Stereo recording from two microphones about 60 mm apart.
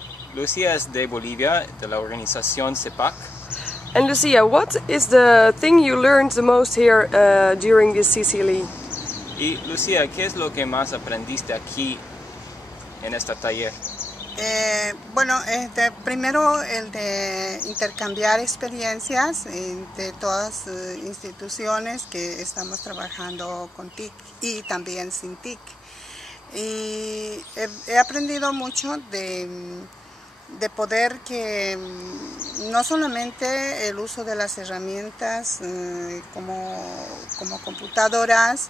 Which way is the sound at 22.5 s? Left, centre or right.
Centre.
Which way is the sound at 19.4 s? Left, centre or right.
Centre.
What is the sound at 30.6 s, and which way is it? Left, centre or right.
Speech, centre.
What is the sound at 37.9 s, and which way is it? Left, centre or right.
Speech, centre.